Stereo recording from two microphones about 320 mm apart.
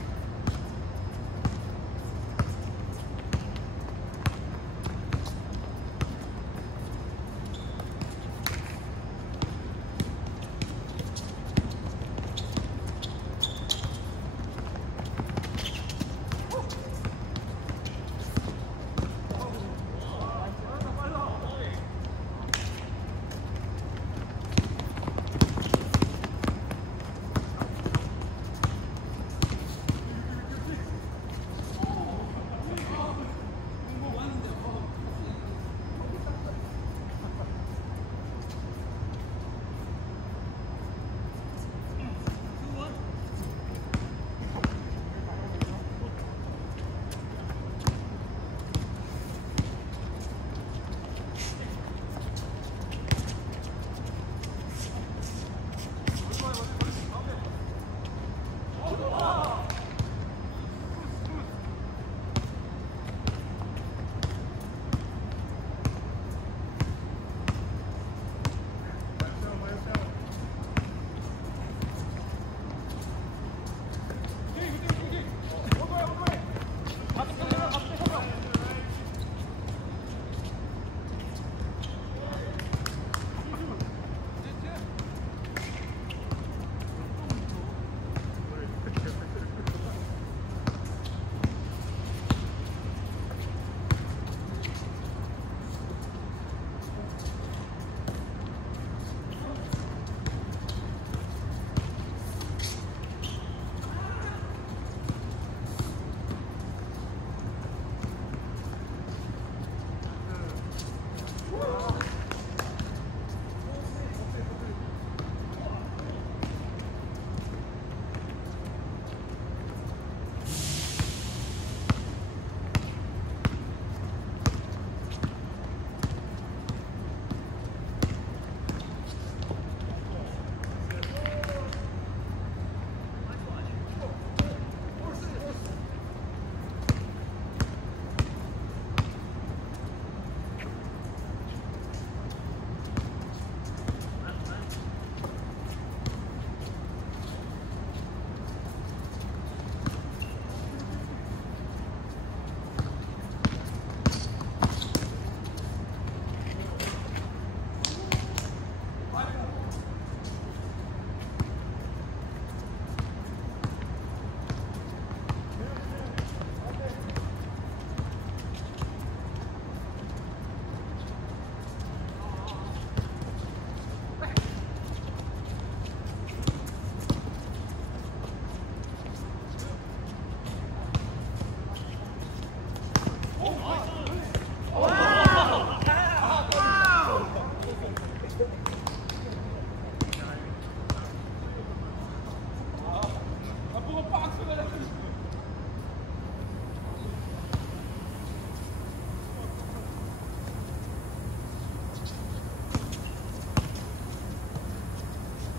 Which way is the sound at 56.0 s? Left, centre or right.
Right.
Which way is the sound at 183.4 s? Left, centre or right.
Right.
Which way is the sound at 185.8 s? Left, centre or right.
Right.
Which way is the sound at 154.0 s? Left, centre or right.
Centre.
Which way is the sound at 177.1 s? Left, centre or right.
Centre.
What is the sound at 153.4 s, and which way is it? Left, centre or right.
Basketball bounce, centre.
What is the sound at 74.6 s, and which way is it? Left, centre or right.
Music, centre.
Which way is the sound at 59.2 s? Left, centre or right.
Centre.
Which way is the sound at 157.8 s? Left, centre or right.
Centre.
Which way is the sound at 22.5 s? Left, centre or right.
Centre.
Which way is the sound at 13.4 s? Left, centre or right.
Centre.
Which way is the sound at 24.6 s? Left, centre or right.
Centre.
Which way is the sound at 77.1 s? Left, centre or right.
Centre.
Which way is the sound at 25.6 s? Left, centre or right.
Centre.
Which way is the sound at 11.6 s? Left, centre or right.
Centre.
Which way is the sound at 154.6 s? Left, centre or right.
Centre.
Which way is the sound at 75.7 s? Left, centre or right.
Centre.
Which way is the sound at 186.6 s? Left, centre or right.
Centre.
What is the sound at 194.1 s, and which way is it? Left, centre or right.
Vehicle, centre.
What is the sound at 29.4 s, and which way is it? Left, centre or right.
Trickle, centre.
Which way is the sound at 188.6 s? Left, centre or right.
Centre.